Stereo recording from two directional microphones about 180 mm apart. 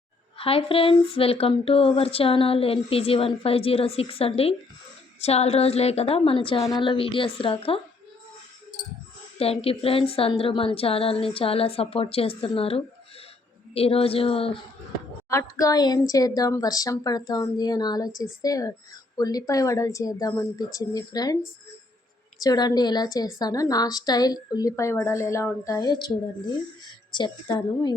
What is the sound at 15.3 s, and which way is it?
A woman's voice, 15° left (ahead or behind).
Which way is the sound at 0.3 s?
30° left (ahead or behind).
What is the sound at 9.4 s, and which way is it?
Speech, 35° left (ahead or behind).